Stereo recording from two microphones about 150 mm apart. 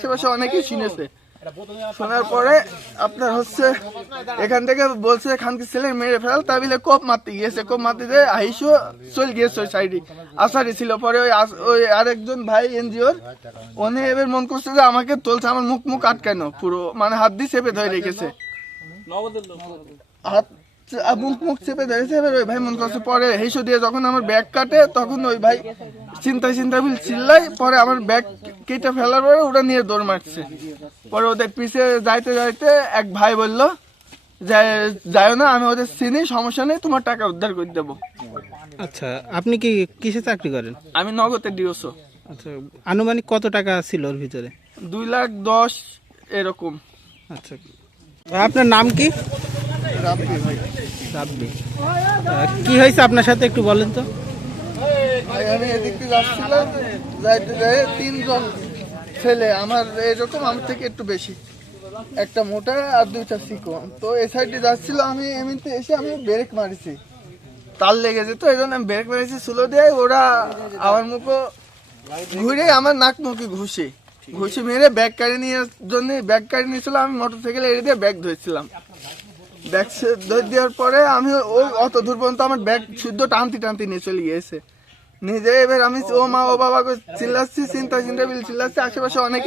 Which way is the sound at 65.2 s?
25° left (ahead or behind).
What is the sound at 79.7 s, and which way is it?
Speech, 20° right (ahead or behind).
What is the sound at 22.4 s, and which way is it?
Speech, centre (ahead or behind).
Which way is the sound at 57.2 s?
10° right (ahead or behind).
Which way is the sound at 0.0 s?
10° right (ahead or behind).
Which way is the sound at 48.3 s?
15° right (ahead or behind).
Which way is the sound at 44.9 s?
10° right (ahead or behind).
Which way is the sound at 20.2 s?
Centre (ahead or behind).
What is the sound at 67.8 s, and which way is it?
Speech, 15° right (ahead or behind).